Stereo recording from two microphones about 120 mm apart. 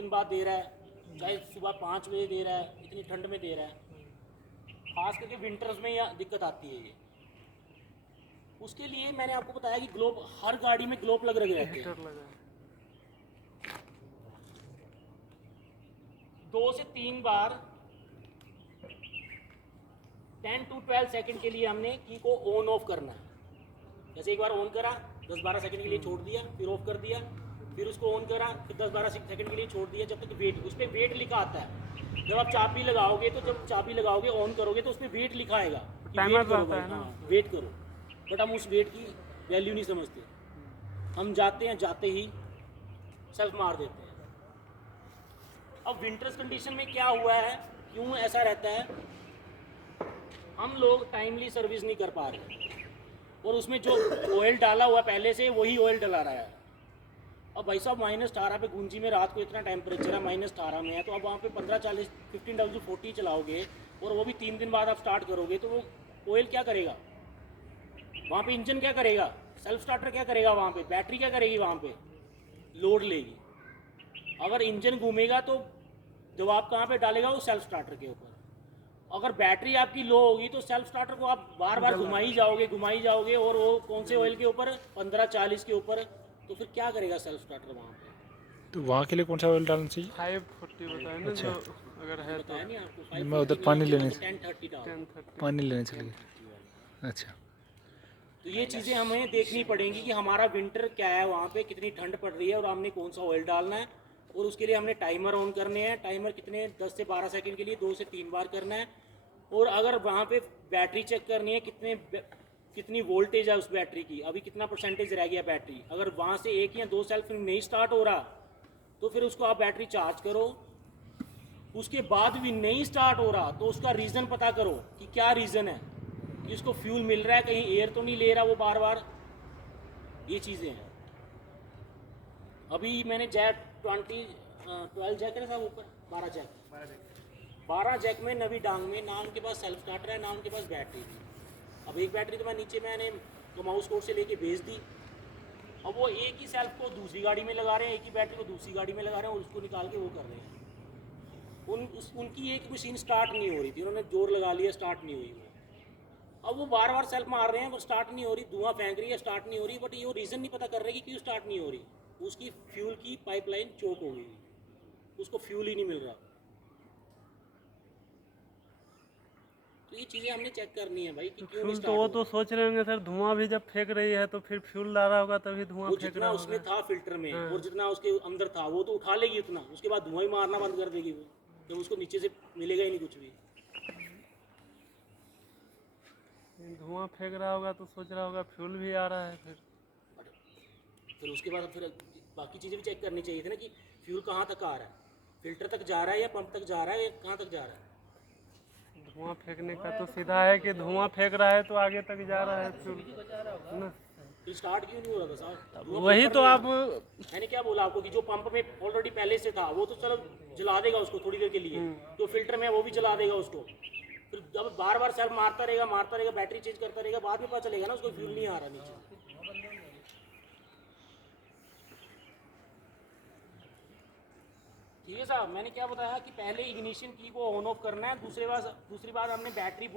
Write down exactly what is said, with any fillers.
बाद दे रहा है, चाहे सुबह पाँच बजे दे रहा है, इतनी ठंड में दे रहा है, खास करके विंटर्स में यह दिक्कत आती है। ये उसके लिए मैंने आपको बताया कि ग्लोब हर गाड़ी में ग्लोब लग रहे रहते हैं। दो से तीन बार टेन टू ट्वेल्व सेकंड के लिए हमने की को ऑन ऑफ करना है। जैसे एक बार ऑन करा, दस बारह सेकंड के लिए छोड़ दिया, फिर ऑफ कर दिया, फिर उसको ऑन करा, फिर दस बारह सेकंड के लिए छोड़ दिया, जब तक वेट, उस पर वेट लिखा आता है। जब आप चाबी लगाओगे तो जब चाबी लगाओगे ऑन करोगे तो उसमें वेट लिखा आएगा, टाइमर आता है ना, वेट करो। बट हम उस वेट की वैल्यू नहीं समझते, हम जाते हैं, जाते ही सेल्फ मार देते हैं। अब विंटर्स कंडीशन में क्या हुआ है, क्यों ऐसा रहता है, हम लोग टाइमली सर्विस नहीं कर पा रहे और उसमें जो ऑयल डाला हुआ पहले से वही ऑयल डला रहा है। अब भाई साहब माइनस अठारह पे गुंजी में रात को इतना टेम्परेचर है, माइनस अठारह में है, तो अब वहाँ पे पंद्रह चालीस फिफ्टीन डब्ल्यू फोर्टी चलाओगे और वो भी तीन दिन बाद आप स्टार्ट करोगे तो वो ऑयल क्या करेगा वहाँ पे, इंजन क्या करेगा, सेल्फ स्टार्टर क्या करेगा वहाँ पे, बैटरी क्या करेगी वहाँ पे, लोड लेगी। अगर इंजन घूमेगा तो जवाब कहाँ पे डालेगा, वो सेल्फ स्टार्टर के ऊपर। अगर बैटरी आपकी लो होगी तो सेल्फ स्टार्टर को आप बार बार घुमाई जाओगे घुमाई जाओगे और वो कौन से ऑयल के ऊपर, पंद्रह चालीस के ऊपर, तो फिर क्या करेगा सेल्फ स्टार्टर वहाँ पे। तो वहाँ के लिए कौन सा ऑयल डालना चाहिए, फाइव फोर्टी बताया ना। अच्छा, जो अगर है तो नहीं आपको, मैं उधर पानी लेने टेन थर्टी पानी लेने चलिए। अच्छा, तो ये चीज़ें हमें देखनी पड़ेंगी कि हमारा विंटर क्या है, वहाँ पे कितनी ठंड पड़ रही है और हमने कौन सा ऑयल डालना है, और उसके लिए हमने टाइमर ऑन करने हैं। टाइमर कितने, दस से बारह सेकंड के लिए दो से तीन बार करना है। और अगर वहाँ पे बैटरी चेक करनी है, कितने कितनी वोल्टेज है उस बैटरी की, अभी कितना परसेंटेज रह गया बैटरी, अगर वहाँ से एक या दो सेल्फ नहीं स्टार्ट हो रहा तो फिर उसको आप बैटरी चार्ज करो। उसके बाद भी नहीं स्टार्ट हो रहा तो उसका रीज़न पता करो कि क्या रीज़न है, कि उसको फ्यूल मिल रहा है, कहीं एयर तो नहीं ले रहा वो बार बार, ये चीज़ें हैं। अभी मैंने जैक ट्वेंटी ट्वेल्व जैक है साहब ऊपर, बारह जैक बारह जैक में नवी डांग में ना उनके पास सेल्फ स्टार्टर है ना उनके पास बैटरी थी। अब एक बैटरी तो मैं नीचे मैंने कमाउस कोर्ट से लेके भेज दी, अब वो एक ही सेल्फ को दूसरी गाड़ी में लगा रहे हैं, एक ही बैटरी को दूसरी गाड़ी में लगा रहे हैं और उसको निकाल के वो कर रहे हैं। उन उस, उनकी एक मशीन स्टार्ट नहीं हो रही थी, उन्होंने जोर लगा लिया, स्टार्ट नहीं हुई वो। अब वो बार बार सेल्फ मार रहे हैं, वो स्टार्ट नहीं हो रही, धुआं फेंक रही है, स्टार्ट नहीं हो रही, बट ये वो रीज़न नहीं पता कर रहे कि क्यों स्टार्ट नहीं हो रही। उसकी फ्यूल की पाइपलाइन चोक हो गई, उसको फ्यूल ही नहीं मिल रहा। तो ये चीज़ें हमने चेक करनी है भाई कि क्यों नहीं स्टार्ट। तो वो तो सोच रहे होंगे सर, धुआं भी जब फेंक रही है तो फिर फ्यूल डाला होगा तभी धुआं फेंक रहा होगा। उसमें था फिल्टर में, हाँ। और जितना उसके अंदर था वो तो उठा लेगी उतना, उसके बाद धुआं ही मारना बंद कर देगी वो, जब उसको नीचे से मिलेगा ही नहीं कुछ भी। धुआं फेंक रहा होगा तो सोच रहा होगा फ्यूल भी आ रहा है, फिर फिर उसके बाद फिर बाकी चीज़ें भी चेक करनी चाहिए थी ना कि फ्यूल कहाँ तक आ रहा है, फिल्टर तक जा रहा है या पंप तक जा रहा है, या कहाँ तक जा रहा है। धुआं फेंकने का तो सीधा है कि धुआं फेंक रहा है तो आगे तक जा रहा है फ्यूल ना, तो स्टार्ट क्यों नहीं हो रहा था साहब। वही तो आप, मैंने क्या बोला आपको कि जो पंप में ऑलरेडी पहले से था वो तो चलो जला देगा उसको थोड़ी देर के लिए, जो फिल्टर में वो भी जला देगा उसको, फिर जब बार बार सेल्फ मारता रहेगा मारता रहेगा बैटरी चेंज करता रहेगा, बाद में पता चलेगा ना उसको फ्यूल नहीं आ रहा नीचे। ठीक है साहब, मैंने क्या बताया कि पहले इग्निशन की को ऑन ऑफ करना है, दूसरे बार दूसरी बार हमने बैटरी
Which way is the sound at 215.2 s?
35° left (ahead or behind).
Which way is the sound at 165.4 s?
35° left (ahead or behind).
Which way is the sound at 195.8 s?
35° left (ahead or behind).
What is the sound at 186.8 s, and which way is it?
Speech, 30° left (ahead or behind).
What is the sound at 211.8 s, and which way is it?
A man's voice, 30° left (ahead or behind).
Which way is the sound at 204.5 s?
40° left (ahead or behind).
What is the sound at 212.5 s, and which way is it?
A man's voice, 40° left (ahead or behind).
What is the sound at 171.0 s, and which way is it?
Speech, 40° left (ahead or behind).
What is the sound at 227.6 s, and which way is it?
A man's voice, 35° left (ahead or behind).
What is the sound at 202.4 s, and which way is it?
A man's voice, 15° left (ahead or behind).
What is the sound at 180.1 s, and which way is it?
Speech, 40° left (ahead or behind).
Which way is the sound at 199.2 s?
35° left (ahead or behind).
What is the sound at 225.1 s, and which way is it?
A man's voice, 35° left (ahead or behind).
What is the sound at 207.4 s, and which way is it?
A man's voice, 40° left (ahead or behind).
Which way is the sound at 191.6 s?
40° left (ahead or behind).